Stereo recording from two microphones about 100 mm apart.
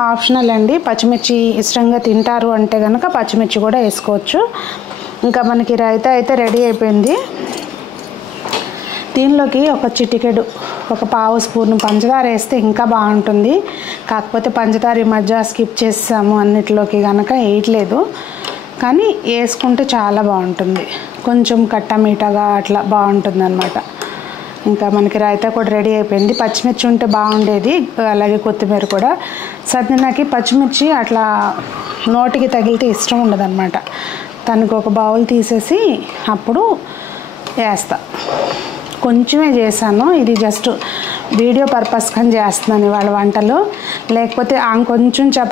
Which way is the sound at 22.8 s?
15° right (ahead or behind).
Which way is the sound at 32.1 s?
10° left (ahead or behind).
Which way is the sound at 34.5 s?
15° right (ahead or behind).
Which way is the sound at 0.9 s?
10° left (ahead or behind).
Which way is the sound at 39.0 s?
20° right (ahead or behind).